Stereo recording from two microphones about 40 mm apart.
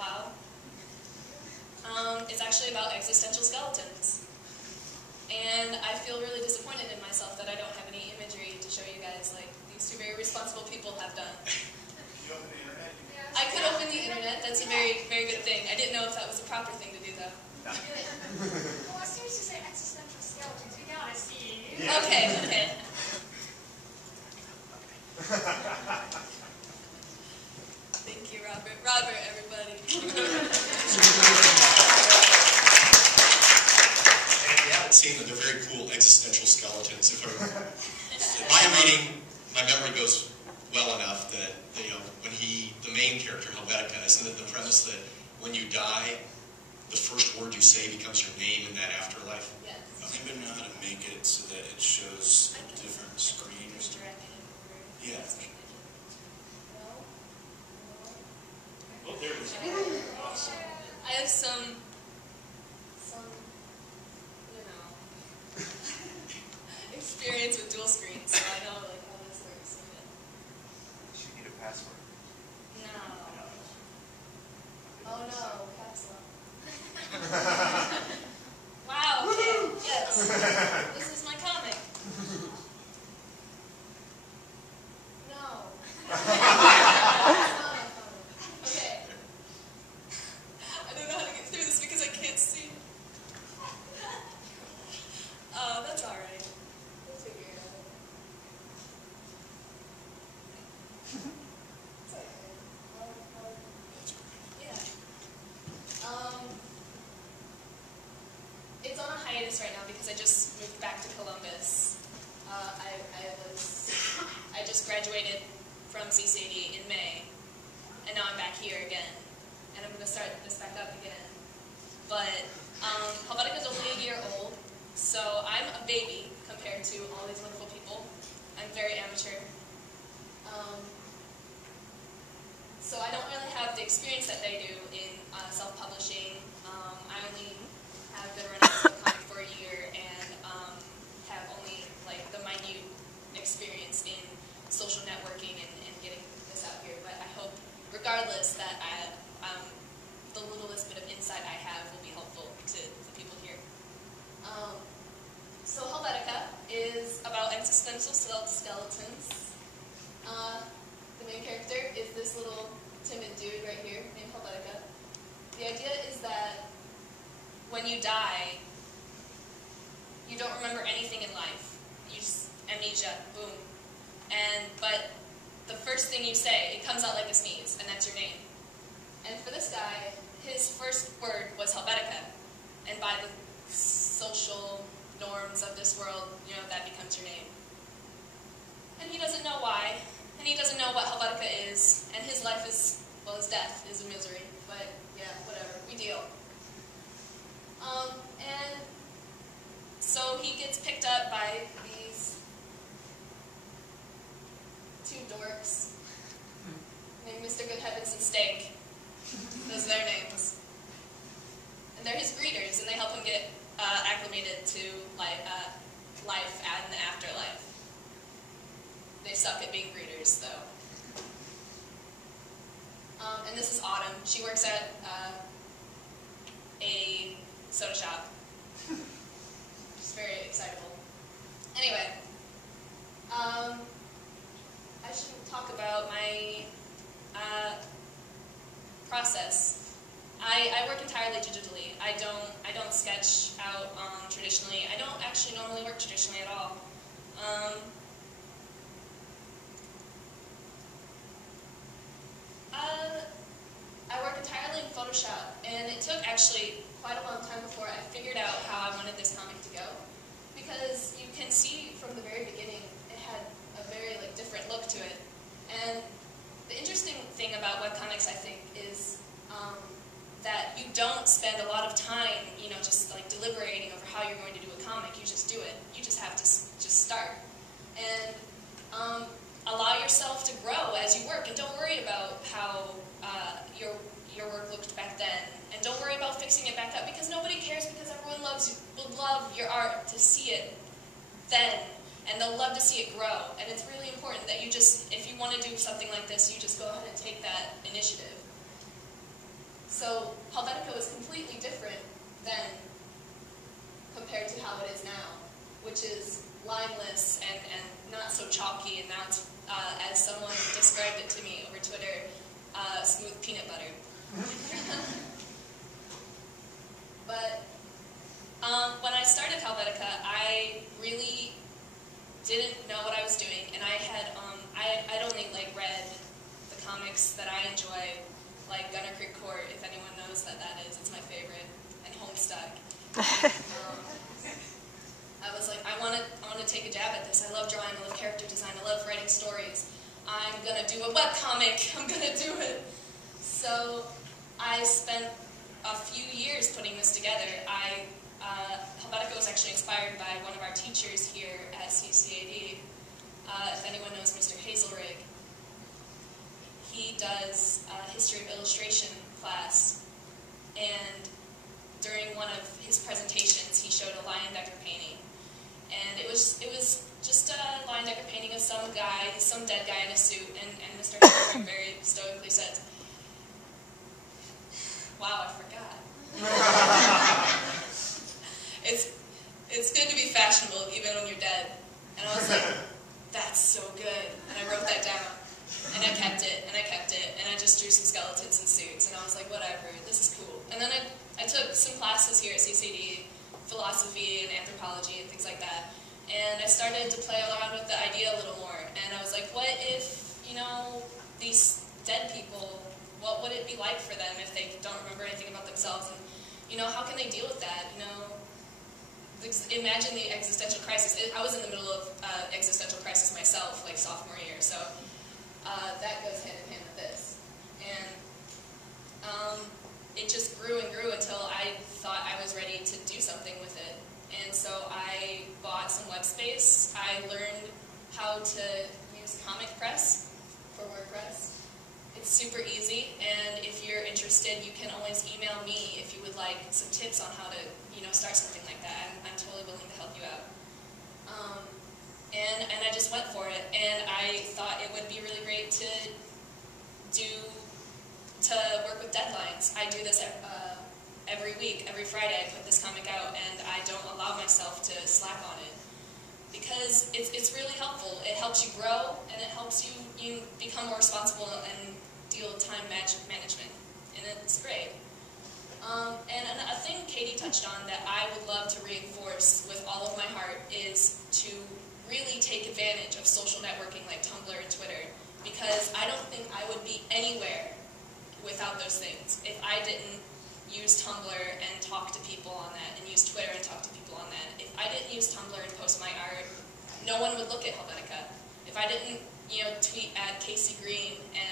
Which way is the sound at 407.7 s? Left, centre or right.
Centre.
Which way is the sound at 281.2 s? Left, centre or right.
Centre.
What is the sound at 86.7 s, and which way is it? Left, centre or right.
Snicker, left.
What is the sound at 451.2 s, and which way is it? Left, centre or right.
A woman's voice, centre.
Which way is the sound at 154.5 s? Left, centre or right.
Centre.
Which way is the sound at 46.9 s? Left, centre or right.
Right.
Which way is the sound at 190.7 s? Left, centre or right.
Centre.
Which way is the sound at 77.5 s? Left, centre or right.
Left.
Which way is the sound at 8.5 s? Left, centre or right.
Right.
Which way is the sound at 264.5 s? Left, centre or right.
Centre.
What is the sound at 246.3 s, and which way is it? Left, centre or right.
A woman's voice, centre.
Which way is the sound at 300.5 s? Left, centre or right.
Centre.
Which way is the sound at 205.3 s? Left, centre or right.
Centre.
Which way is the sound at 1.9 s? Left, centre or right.
Centre.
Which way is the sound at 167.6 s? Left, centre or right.
Centre.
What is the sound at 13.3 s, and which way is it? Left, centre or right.
A woman's voice, centre.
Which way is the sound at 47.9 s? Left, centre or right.
Right.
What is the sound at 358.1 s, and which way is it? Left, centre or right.
A woman's voice, right.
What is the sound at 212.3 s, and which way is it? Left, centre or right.
A woman's voice, centre.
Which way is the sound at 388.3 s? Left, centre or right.
Right.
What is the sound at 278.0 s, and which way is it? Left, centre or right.
A woman's voice, centre.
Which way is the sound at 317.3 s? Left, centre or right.
Centre.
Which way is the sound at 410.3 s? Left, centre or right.
Right.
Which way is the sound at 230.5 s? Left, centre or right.
Right.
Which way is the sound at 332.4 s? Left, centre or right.
Right.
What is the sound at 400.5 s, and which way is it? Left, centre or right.
Speech, centre.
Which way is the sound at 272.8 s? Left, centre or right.
Right.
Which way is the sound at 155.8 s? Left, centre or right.
Centre.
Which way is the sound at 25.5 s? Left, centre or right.
Centre.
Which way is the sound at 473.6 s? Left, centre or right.
Centre.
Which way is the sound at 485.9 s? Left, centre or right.
Centre.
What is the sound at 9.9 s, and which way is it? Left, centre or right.
A woman's voice, centre.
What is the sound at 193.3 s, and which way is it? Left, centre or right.
A woman's voice, centre.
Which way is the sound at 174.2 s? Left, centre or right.
Centre.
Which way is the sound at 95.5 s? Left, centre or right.
Centre.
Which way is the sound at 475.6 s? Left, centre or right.
Centre.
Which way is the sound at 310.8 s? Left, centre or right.
Right.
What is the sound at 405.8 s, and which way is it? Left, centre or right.
A woman's voice, right.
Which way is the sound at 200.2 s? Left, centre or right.
Centre.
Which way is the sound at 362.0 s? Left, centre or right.
Centre.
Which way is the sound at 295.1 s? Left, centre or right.
Centre.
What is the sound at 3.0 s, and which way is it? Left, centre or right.
Music, right.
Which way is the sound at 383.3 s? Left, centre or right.
Right.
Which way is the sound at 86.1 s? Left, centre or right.
Left.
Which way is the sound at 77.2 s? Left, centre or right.
Left.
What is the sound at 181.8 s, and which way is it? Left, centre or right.
A woman's voice, centre.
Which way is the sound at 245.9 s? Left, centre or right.
Right.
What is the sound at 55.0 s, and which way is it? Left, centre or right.
Speech, right.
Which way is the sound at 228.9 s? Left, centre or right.
Left.